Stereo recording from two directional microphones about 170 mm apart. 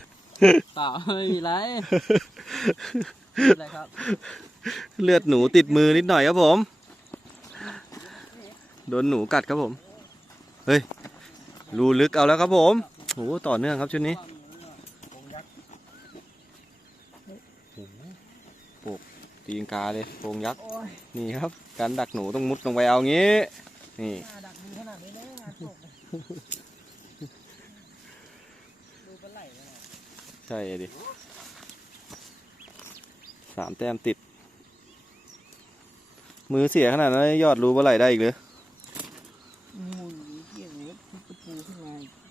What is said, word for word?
เปล่าไม่มีไรอะไรครับเลือดหนูติดมือนิดหน่อยครับผมโดนหนูกัดครับผมเฮ้ยรูลึกเอาแล้วครับผมโอ้ต่อเนื่องครับชุดนี้โอ้ตีนกาเลยโป่งยักษ์นี่ครับการดักหนูต้องมุดลงไปเอางี้นี่ใช่ดิสามแต้มติดมือเสียขนาดนั้นยอดรูปลาไหลได้อีกหรือ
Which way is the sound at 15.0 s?
40° left (ahead or behind).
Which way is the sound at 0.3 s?
5° left (ahead or behind).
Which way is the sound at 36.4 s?
10° left (ahead or behind).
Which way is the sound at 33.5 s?
10° left (ahead or behind).